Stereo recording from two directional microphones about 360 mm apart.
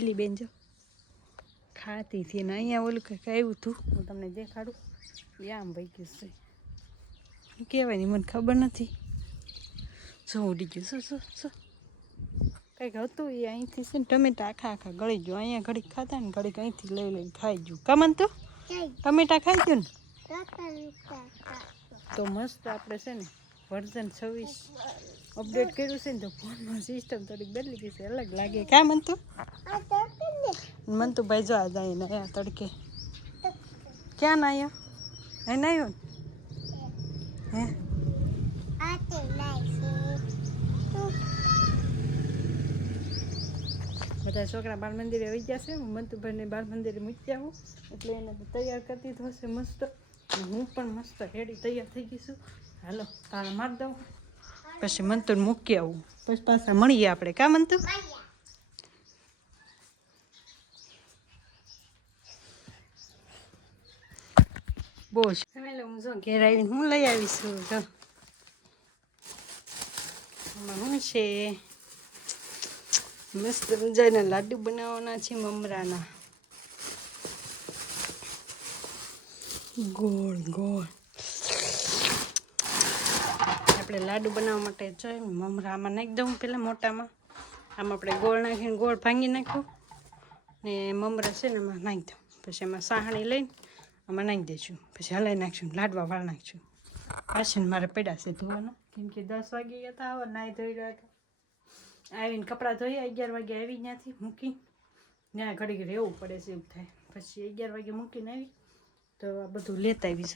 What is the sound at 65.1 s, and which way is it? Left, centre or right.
Speech, centre.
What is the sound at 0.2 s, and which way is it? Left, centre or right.
Speech, centre.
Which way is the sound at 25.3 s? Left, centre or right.
Centre.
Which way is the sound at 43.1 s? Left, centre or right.
Right.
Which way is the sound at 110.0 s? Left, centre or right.
Centre.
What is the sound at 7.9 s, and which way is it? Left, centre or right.
Speech, centre.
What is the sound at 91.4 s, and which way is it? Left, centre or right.
Speech, centre.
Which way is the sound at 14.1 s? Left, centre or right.
Left.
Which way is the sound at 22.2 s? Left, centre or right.
Centre.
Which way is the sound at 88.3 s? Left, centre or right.
Centre.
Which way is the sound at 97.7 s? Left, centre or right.
Centre.